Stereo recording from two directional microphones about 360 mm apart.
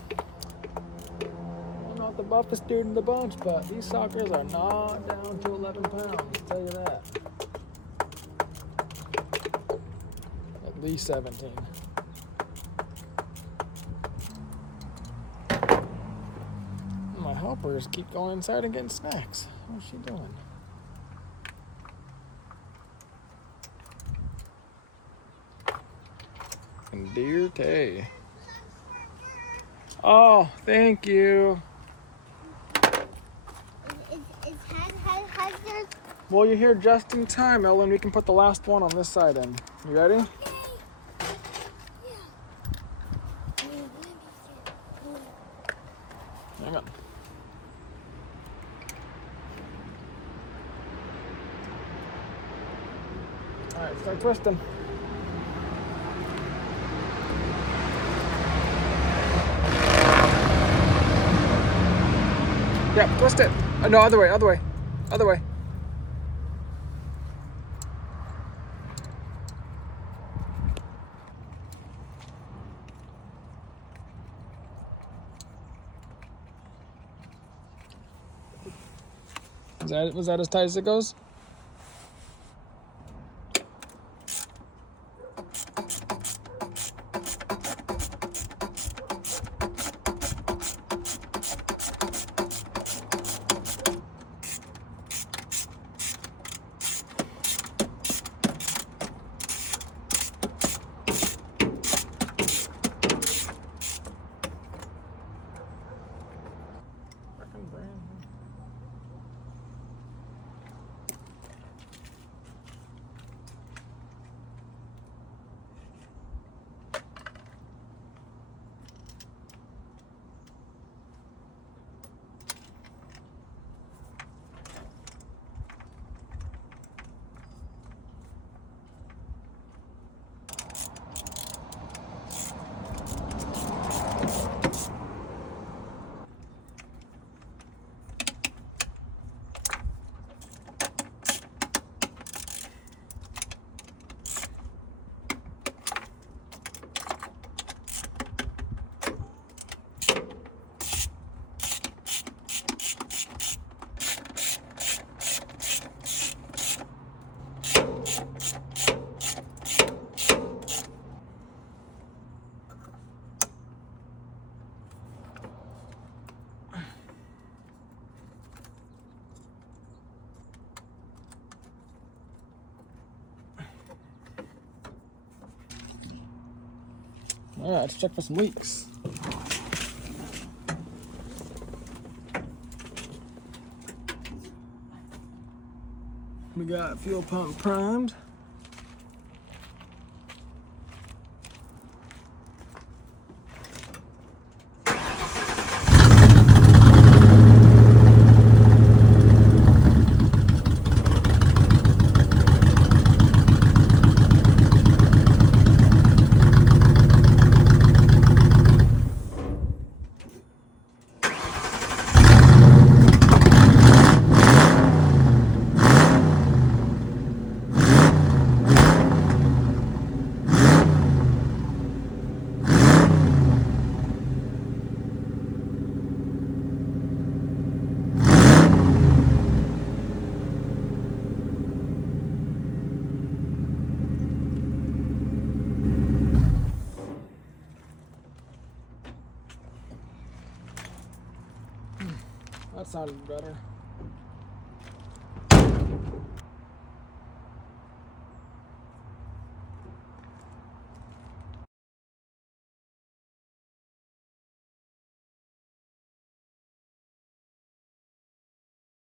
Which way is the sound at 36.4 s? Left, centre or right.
Left.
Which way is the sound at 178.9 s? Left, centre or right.
Centre.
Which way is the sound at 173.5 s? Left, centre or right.
Centre.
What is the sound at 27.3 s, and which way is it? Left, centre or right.
Speech, left.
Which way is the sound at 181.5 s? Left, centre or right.
Centre.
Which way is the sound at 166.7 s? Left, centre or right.
Centre.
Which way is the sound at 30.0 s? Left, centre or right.
Left.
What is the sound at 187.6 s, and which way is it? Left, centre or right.
Speech, centre.